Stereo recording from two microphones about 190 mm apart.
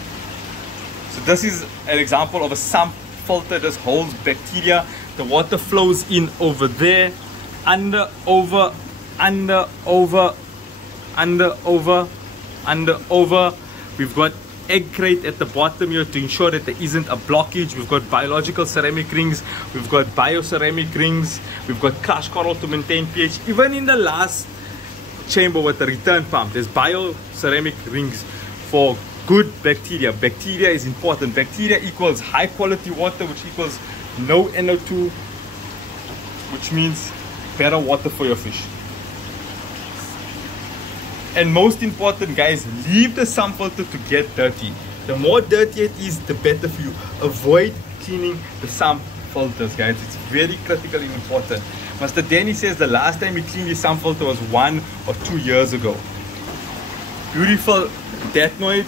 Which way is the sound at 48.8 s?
5° right (ahead or behind).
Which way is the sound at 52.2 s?
10° right (ahead or behind).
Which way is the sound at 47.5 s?
Centre (ahead or behind).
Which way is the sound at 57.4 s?
20° right (ahead or behind).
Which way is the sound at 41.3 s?
5° right (ahead or behind).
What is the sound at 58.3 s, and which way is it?
Speech, 10° right (ahead or behind).